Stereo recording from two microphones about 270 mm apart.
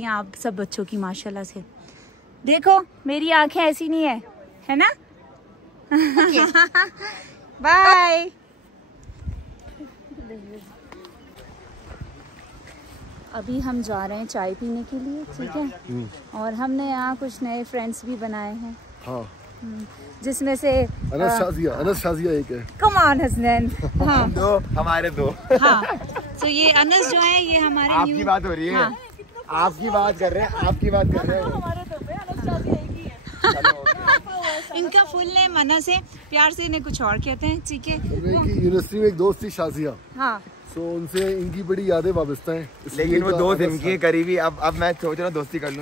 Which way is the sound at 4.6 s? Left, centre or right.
Right.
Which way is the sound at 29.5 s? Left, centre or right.
Centre.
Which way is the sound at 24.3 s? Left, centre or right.
Centre.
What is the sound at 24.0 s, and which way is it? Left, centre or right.
Speech, right.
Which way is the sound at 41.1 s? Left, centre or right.
Centre.